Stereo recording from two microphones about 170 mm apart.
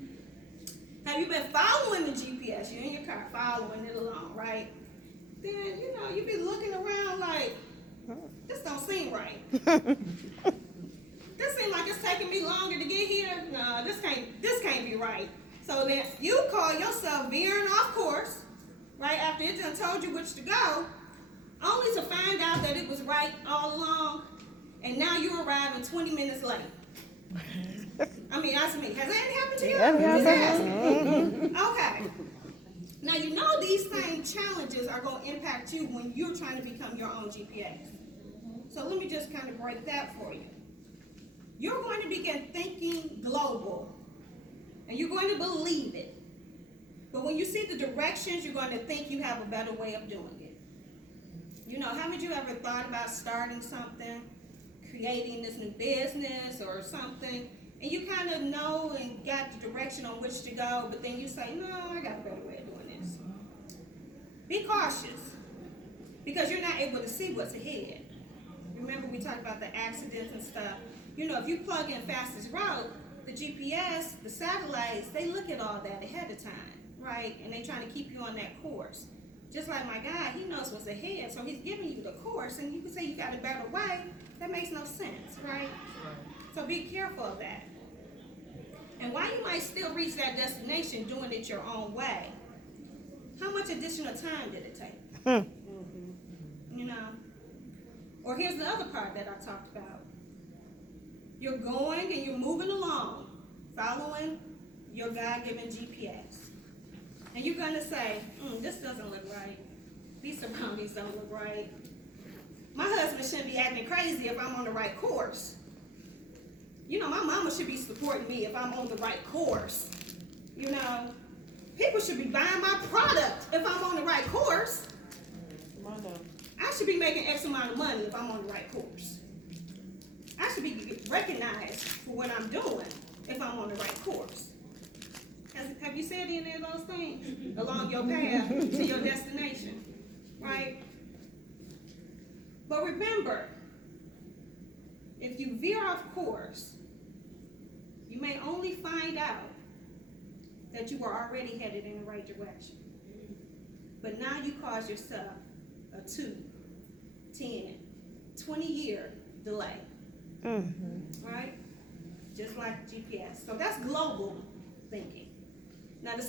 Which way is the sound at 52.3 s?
20° right (ahead or behind).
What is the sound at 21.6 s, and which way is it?
A woman's voice, 20° right (ahead or behind).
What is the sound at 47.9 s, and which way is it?
A woman's voice, 20° right (ahead or behind).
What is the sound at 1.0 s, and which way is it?
A woman's voice, 15° right (ahead or behind).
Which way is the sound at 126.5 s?
20° right (ahead or behind).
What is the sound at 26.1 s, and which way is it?
A woman's voice, 20° right (ahead or behind).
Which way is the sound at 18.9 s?
15° right (ahead or behind).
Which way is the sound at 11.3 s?
20° right (ahead or behind).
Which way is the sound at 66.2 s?
15° right (ahead or behind).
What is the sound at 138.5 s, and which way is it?
Speech, centre (ahead or behind).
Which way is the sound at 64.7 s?
15° right (ahead or behind).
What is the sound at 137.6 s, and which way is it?
A man's voice, 15° right (ahead or behind).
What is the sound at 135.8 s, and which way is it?
A man's voice, 15° right (ahead or behind).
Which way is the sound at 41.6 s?
15° right (ahead or behind).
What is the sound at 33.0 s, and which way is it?
A woman's voice, 20° right (ahead or behind).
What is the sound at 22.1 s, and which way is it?
Music, 20° right (ahead or behind).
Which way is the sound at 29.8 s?
Centre (ahead or behind).